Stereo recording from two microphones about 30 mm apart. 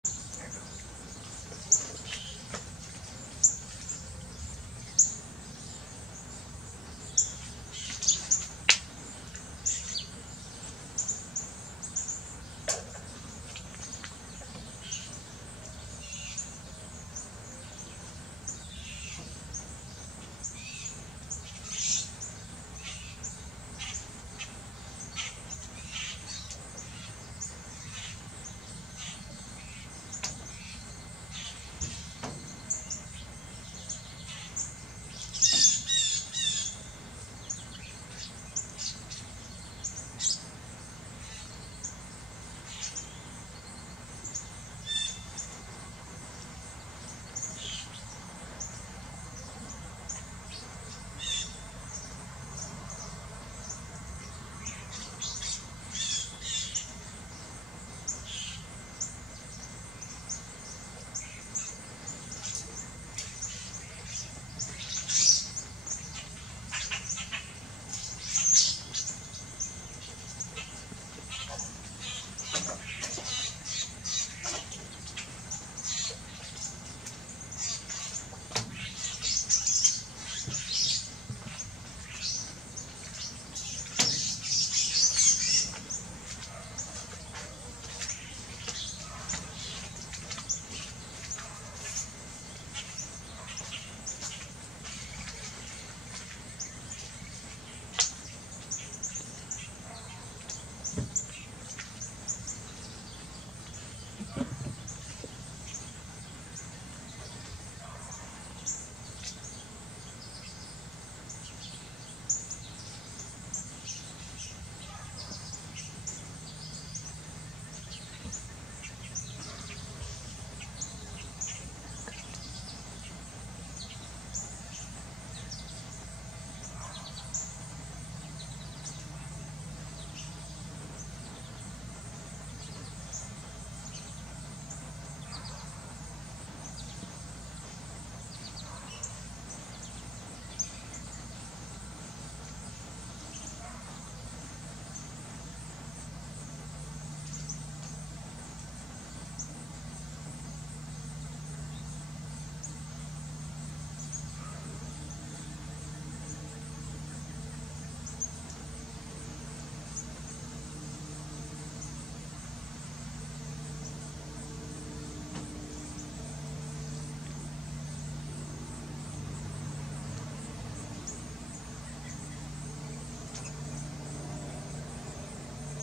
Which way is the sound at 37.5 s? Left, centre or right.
Left.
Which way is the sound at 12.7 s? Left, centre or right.
Left.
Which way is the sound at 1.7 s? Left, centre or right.
Centre.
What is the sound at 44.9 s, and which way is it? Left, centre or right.
Bird, centre.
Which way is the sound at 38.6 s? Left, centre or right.
Left.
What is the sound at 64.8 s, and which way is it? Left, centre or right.
Bird, centre.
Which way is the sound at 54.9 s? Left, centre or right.
Centre.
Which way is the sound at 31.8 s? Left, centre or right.
Centre.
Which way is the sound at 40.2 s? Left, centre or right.
Centre.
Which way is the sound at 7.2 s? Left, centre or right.
Centre.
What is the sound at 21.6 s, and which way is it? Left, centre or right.
Insect, centre.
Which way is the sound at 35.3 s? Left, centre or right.
Centre.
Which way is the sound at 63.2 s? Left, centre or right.
Centre.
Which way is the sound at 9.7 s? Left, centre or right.
Centre.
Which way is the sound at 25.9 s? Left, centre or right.
Centre.